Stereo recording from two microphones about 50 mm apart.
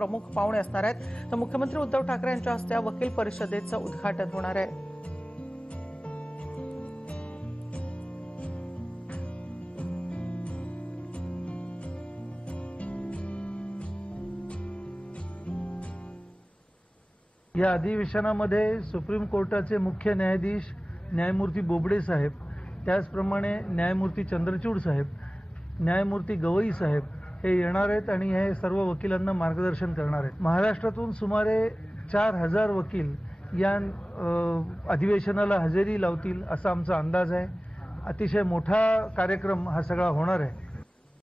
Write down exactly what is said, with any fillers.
प्रमुख पाहुणे असणार आहेत। तर मुख्यमंत्री उद्धव ठाकरे यांच्या हस्ते वकील परिषदेचं उद्घाटन होणार आहे। या अधिवेशनामध्ये सुप्रीम कोर्टाचे मुख्य न्यायाधीश न्यायमूर्ती बोबडे साहेब, त्याचप्रमाणे न्यायमूर्ती चंद्रचूड साहेब, न्यायमूर्ती गवई साहेब हे येणार आहेत आणि हे सर्व वकिलांना मार्गदर्शन करणार आहेत। महाराष्ट्रातून सुमारे चार हजार वकील या अधिवेशनाला हजेरी लावतील असा आमचा अंदाज आहे। अतिशय मोठा कार्यक्रम हा सगळा होणार आहे।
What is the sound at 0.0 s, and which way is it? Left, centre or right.
A man's voice, left.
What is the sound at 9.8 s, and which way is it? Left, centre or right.
Music, left.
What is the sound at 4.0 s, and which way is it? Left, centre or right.
A man's voice, left.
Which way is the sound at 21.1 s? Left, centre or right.
Centre.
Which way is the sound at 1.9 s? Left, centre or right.
Left.